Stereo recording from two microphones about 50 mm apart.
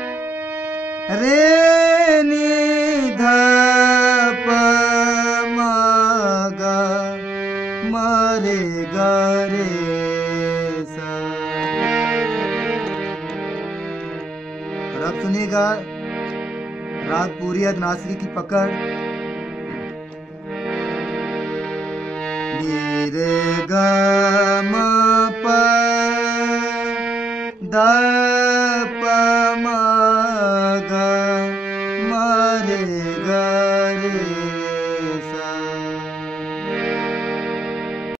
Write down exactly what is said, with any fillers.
रे नि ध प म ग म रे ग रे सा। और अब सुनिएगा राग पूरी अग्नासरी की पकड़। नि रे ग म प द प म ग म रे ग रे सा।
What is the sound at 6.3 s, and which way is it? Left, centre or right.
Mantra, left.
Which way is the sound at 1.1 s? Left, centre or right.
Left.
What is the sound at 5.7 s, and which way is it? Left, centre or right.
Music, left.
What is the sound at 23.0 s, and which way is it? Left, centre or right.
Music, left.